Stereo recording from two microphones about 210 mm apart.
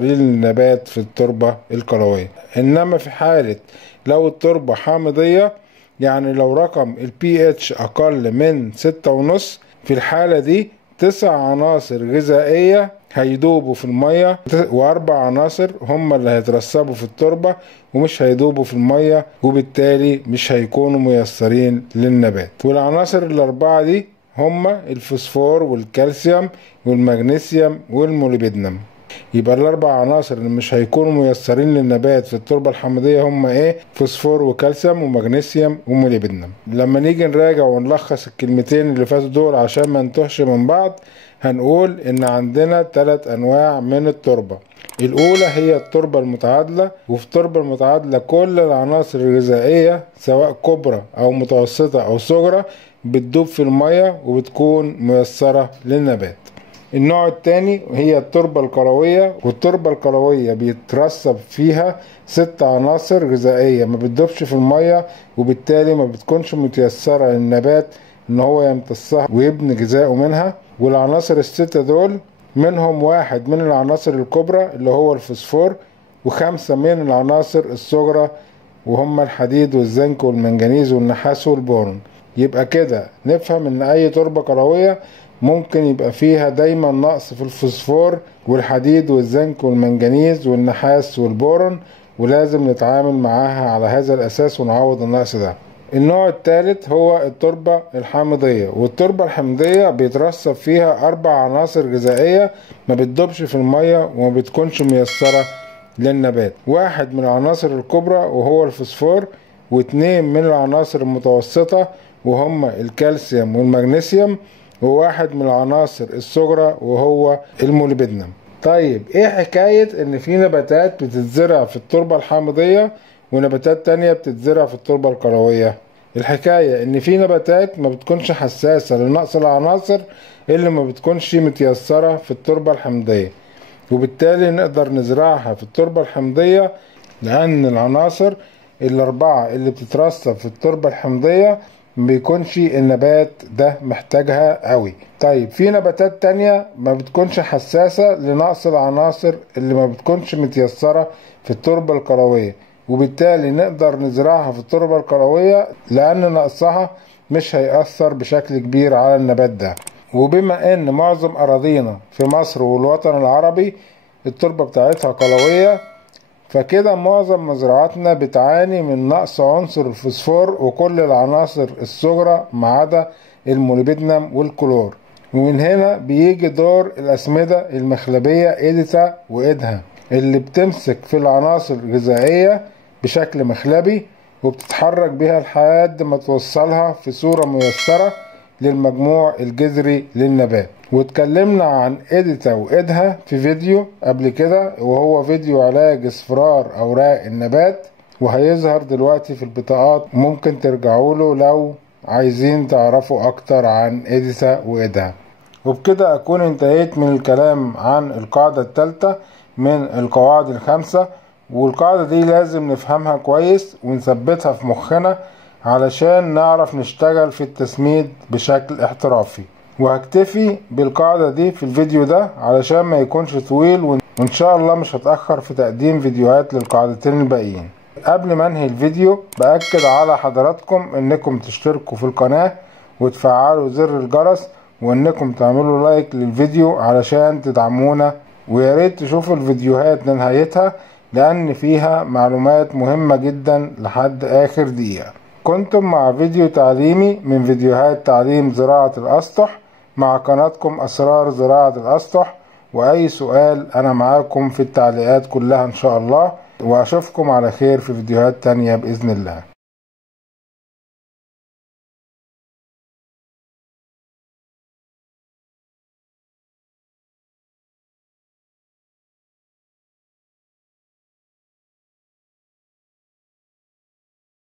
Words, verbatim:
للنبات في التربة الكروية. انما في حالة لو التربة حامضية، يعني لو رقم البي اتش اقل من ستة ونص، في الحالة دي تسع عناصر غذائية هيدوبوا في المية واربع عناصر هم اللي هيترسبوا في التربة ومش هيدوبوا في المية، وبالتالي مش هيكونوا ميسرين للنبات. والعناصر الاربعة دي هم الفوسفور والكالسيوم والمغنيسيوم والموليبدنم. يبقى الاربع عناصر اللي مش هيكونوا ميسرين للنبات في التربة الحامضية هم ايه؟ فوسفور وكالسيوم ومغنيسيوم وموليبدنم. لما نيجي نراجع ونلخص الكلمتين اللي فاتوا دول عشان ما نتوهش من بعض، هنقول ان عندنا ثلاث انواع من التربة. الاولى هي التربة المتعادلة، وفي التربة المتعادلة كل العناصر الغذائية سواء كبرى او متوسطة او صغرى بتدوب في المية وبتكون ميسرة للنبات. النوع الثاني هي التربة الكروية، والتربة الكروية بيترسب فيها ست عناصر غذائية ما بتدوبش في المية، وبالتالي ما بتكونش متيسرة للنبات ان هو يمتصها ويبني غذائه منها. والعناصر الستة دول منهم واحد من العناصر الكبرى اللي هو الفوسفور، وخمسة من العناصر الصغرى وهم الحديد والزنك والمنجنيز والنحاس والبورون. يبقى كده نفهم ان اي تربة كروية ممكن يبقى فيها دايما نقص في الفوسفور والحديد والزنك والمنجنيز والنحاس والبورون، ولازم نتعامل معاها على هذا الاساس ونعوض النقص ده. النوع الثالث هو التربة الحامضية، والتربة الحامضية بيترسب فيها اربع عناصر غذائية ما بتدوبش في المية وما بتكونش ميسرة للنبات. واحد من العناصر الكبرى وهو الفوسفور، واثنين من العناصر المتوسطة وهم الكالسيوم والمغنيسيوم، وواحد من العناصر الصغرى وهو الموليبدنم. طيب ايه حكاية ان في نباتات بتتزرع في التربة الحامضية ونباتات تانية بتتزرع في التربة الكروية؟ الحكاية ان في نباتات ما بتكونش حساسة لنقص العناصر اللي ما بتكونش متيسرة في التربة الحامضية، وبالتالي نقدر نزرعها في التربة الحامضية، لان العناصر الاربعة اللي بتترسب في التربة الحامضية ما بيكونش النبات ده محتاجها قوي. طيب في نباتات تانية ما بتكونش حساسة لنقص العناصر اللي ما بتكونش متيسرة في التربة الكروية، وبالتالي نقدر نزرعها في التربة الكروية لان نقصها مش هيأثر بشكل كبير على النبات ده. وبما ان معظم اراضينا في مصر والوطن العربي التربة بتاعتها كروية، فكده معظم مزرعاتنا بتعاني من نقص عنصر الفوسفور وكل العناصر الصغرى ما عدا الموليبدنم والكلور. ومن هنا بيجي دور الأسمدة المخلبية إيدتا وإيدها اللي بتمسك في العناصر الغذائية بشكل مخلبي وبتتحرك بها لحد ما توصلها في صورة ميسرة للمجموع الجذري للنبات. واتكلمنا عن إيدتا وإيدها في فيديو قبل كده، وهو فيديو علاج اصفرار أوراق النبات، وهيظهر دلوقتي في البطاقات، ممكن ترجعوا له لو عايزين تعرفوا أكتر عن إيدتا وإيدها. وبكده أكون انتهيت من الكلام عن القاعدة الثالثة من القواعد الخمسة، والقاعدة دي لازم نفهمها كويس ونثبتها في مخنا علشان نعرف نشتغل في التسميد بشكل احترافي. وهكتفي بالقاعدة دي في الفيديو ده علشان ما يكونش طويل، وان شاء الله مش هتأخر في تقديم فيديوهات للقاعدتين الباقيين. قبل ما انهي الفيديو بأكد على حضراتكم انكم تشتركوا في القناة وتفعلوا زر الجرس، وانكم تعملوا لايك للفيديو علشان تدعمونا، وياريت تشوفوا الفيديوهات لنهايتها لان فيها معلومات مهمة جدا لحد اخر دقيقة. كنتم مع فيديو تعليمي من فيديوهات تعليم زراعة الأسطح مع قناتكم أسرار زراعة الأسطح، وأي سؤال أنا معاكم في التعليقات كلها إن شاء الله، وأشوفكم على خير في فيديوهات تانية بإذن الله.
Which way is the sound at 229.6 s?
Centre (ahead or behind).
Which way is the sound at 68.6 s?
45° left (ahead or behind).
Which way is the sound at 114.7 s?
45° left (ahead or behind).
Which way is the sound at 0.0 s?
50° left (ahead or behind).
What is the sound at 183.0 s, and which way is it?
Speech, 45° left (ahead or behind).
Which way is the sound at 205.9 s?
25° left (ahead or behind).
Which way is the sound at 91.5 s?
40° left (ahead or behind).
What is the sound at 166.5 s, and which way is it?
Speech, 45° left (ahead or behind).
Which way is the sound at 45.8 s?
50° left (ahead or behind).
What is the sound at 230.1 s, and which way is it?
A man's voice, 15° left (ahead or behind).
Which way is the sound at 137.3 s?
55° left (ahead or behind).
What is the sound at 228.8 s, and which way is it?
A man's voice, 15° left (ahead or behind).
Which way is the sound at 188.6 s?
45° left (ahead or behind).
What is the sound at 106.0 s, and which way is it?
Speech, 50° left (ahead or behind).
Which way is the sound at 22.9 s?
50° left (ahead or behind).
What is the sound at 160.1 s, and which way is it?
A man's voice, 40° left (ahead or behind).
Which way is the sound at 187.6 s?
Centre (ahead or behind).